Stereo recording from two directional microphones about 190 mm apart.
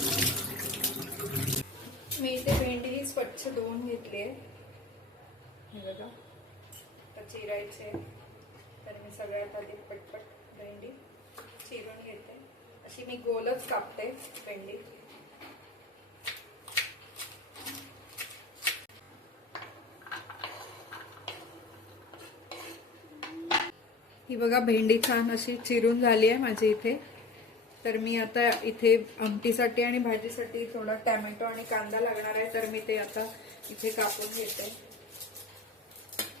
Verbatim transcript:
मी इथे भेंडी स्वच्छ धुवून घेतली आहे. हे बघा, तर चिरायचे. तर मी सगळ्यात आधी पटपट भेंडी चिरून घेते. अशी मी गोलच कापते भेंडी. ही बघा भेंडी छान अशी चिरून झाली आहे माझी इथे. तर मी आता इथे आमटीसाठी आणि भाजीसाठी थोडा टॅमॅटो आणि कांदा लागणार आहे, तर मी ते आता इथे कापून घेते.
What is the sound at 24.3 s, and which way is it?
Speech, 60° left (ahead or behind).